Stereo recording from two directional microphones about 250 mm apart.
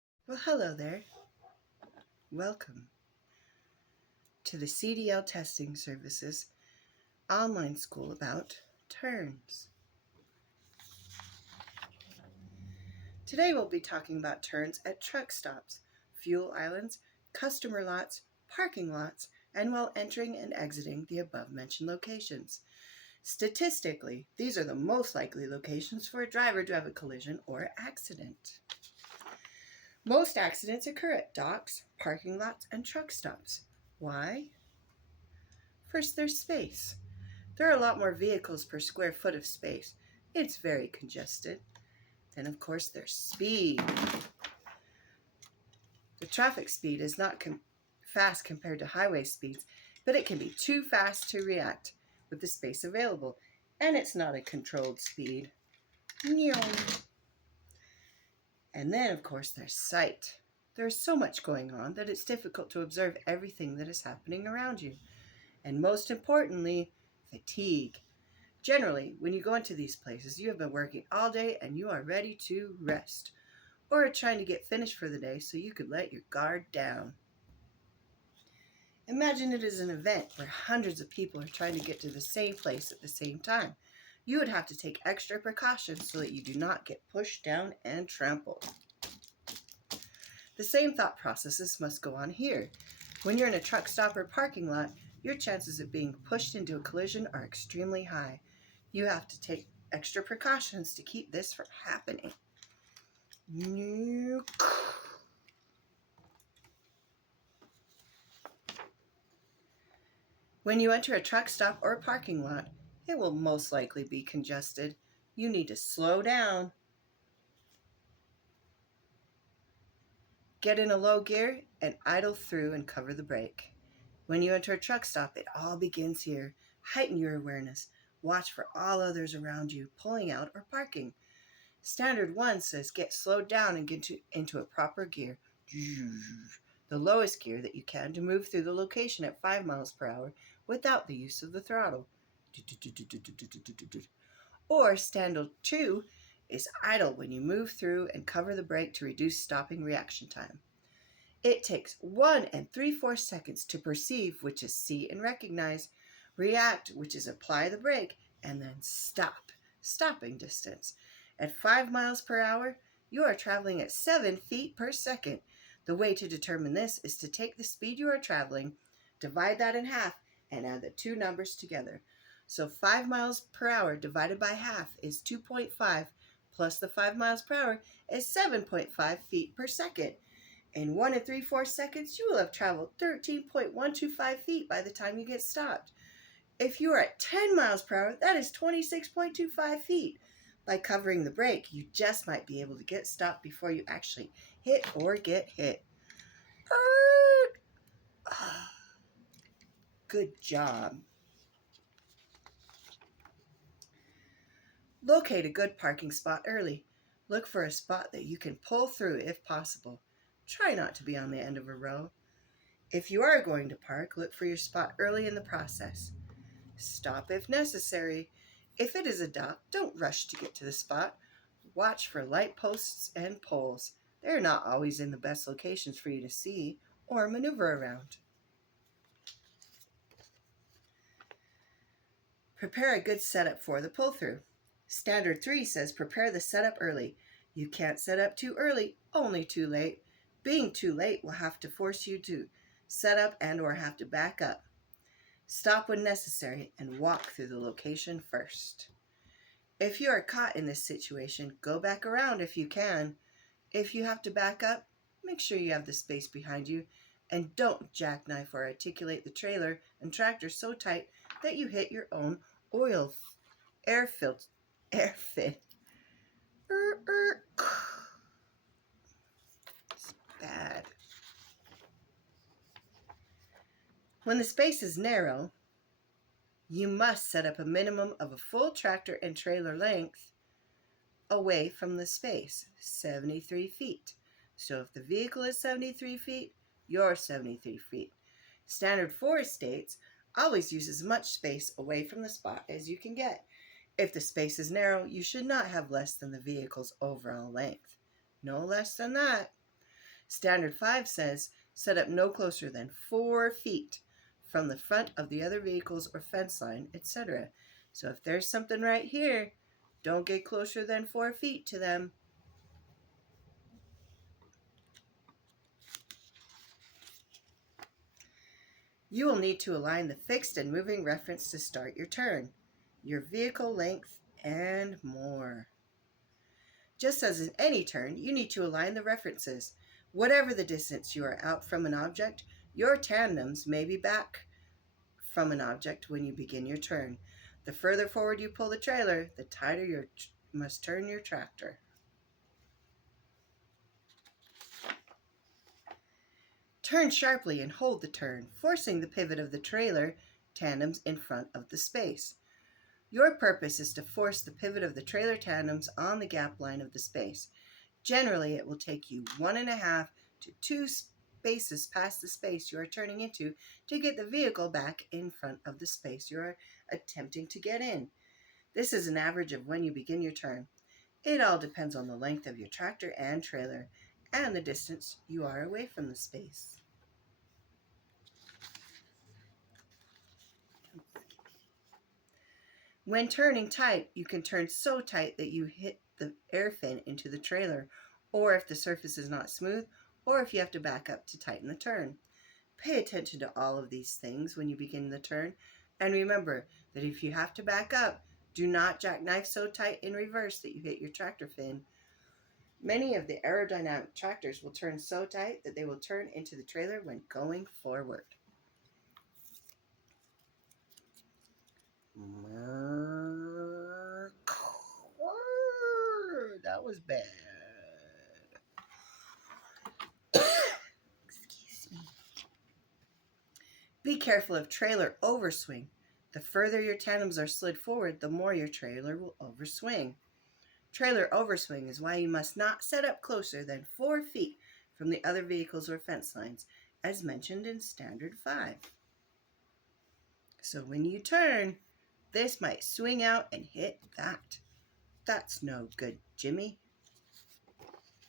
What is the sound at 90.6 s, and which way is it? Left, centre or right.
Speech, right.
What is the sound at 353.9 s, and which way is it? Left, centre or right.
Speech, right.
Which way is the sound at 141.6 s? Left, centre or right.
Right.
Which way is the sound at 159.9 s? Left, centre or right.
Right.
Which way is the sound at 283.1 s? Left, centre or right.
Right.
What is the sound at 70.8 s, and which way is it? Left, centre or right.
Speech, right.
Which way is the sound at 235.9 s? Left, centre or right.
Right.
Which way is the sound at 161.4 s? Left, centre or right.
Right.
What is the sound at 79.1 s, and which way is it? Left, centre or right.
Speech, right.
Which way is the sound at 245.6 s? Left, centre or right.
Right.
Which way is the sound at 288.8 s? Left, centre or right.
Right.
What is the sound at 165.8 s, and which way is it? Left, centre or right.
Speech, right.